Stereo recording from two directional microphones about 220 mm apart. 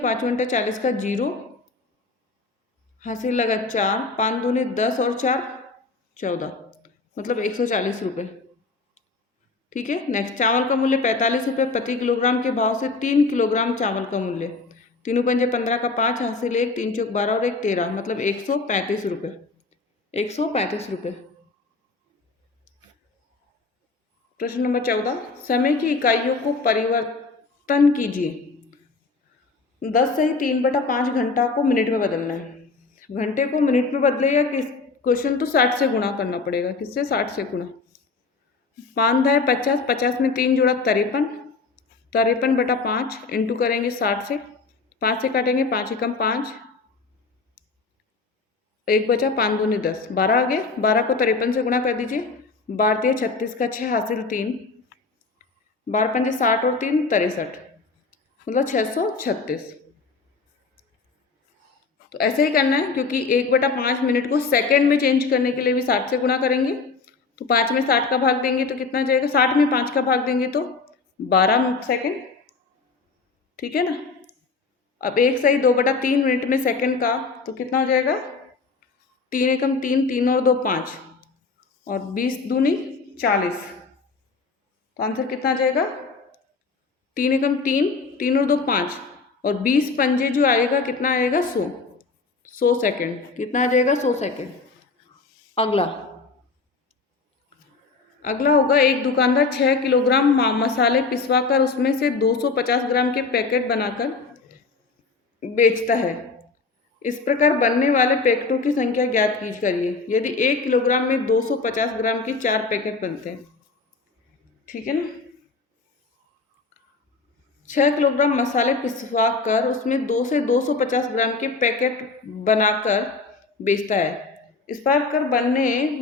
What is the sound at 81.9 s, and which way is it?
A woman's voice, 40° left (ahead or behind).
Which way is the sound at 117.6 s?
35° left (ahead or behind).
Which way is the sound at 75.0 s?
40° left (ahead or behind).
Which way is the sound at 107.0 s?
35° left (ahead or behind).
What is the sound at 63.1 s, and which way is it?
A man's voice, 40° left (ahead or behind).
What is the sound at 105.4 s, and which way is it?
A woman's voice, 35° left (ahead or behind).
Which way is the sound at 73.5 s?
45° left (ahead or behind).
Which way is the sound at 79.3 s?
40° left (ahead or behind).